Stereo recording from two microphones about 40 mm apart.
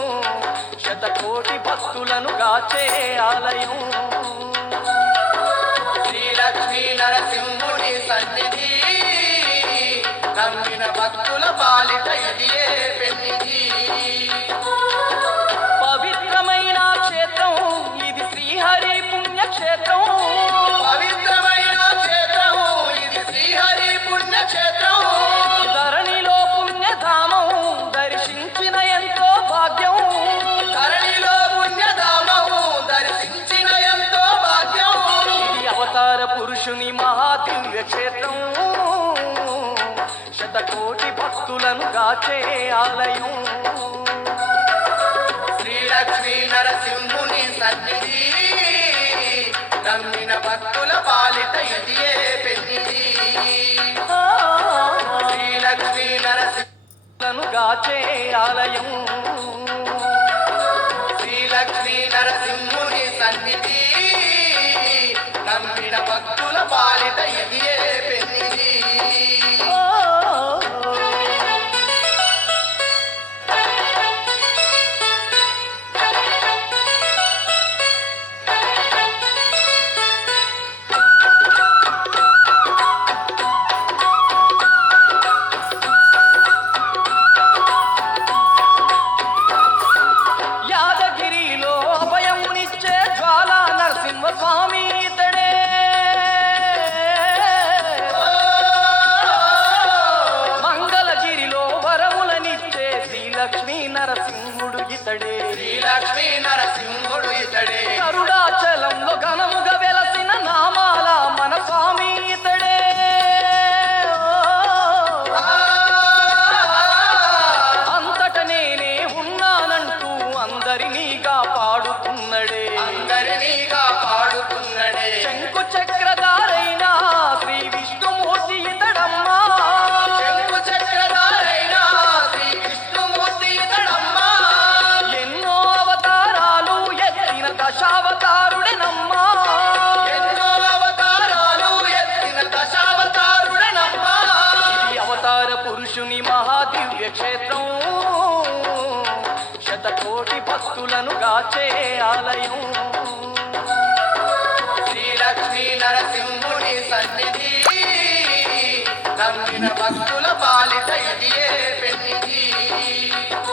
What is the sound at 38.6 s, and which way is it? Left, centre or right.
Music, left.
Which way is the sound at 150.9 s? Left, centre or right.
Left.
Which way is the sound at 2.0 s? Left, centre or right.
Left.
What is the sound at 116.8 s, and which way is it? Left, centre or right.
Music, left.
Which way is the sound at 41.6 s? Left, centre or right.
Left.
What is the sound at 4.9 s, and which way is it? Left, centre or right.
Music, left.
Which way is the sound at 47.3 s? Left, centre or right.
Left.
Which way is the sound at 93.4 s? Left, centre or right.
Left.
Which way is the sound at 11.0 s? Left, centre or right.
Left.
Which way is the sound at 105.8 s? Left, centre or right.
Left.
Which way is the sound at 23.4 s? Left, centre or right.
Left.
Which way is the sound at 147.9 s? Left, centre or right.
Left.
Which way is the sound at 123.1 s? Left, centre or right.
Left.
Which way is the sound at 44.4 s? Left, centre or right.
Left.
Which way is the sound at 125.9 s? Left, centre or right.
Left.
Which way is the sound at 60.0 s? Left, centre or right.
Left.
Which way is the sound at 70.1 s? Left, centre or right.
Left.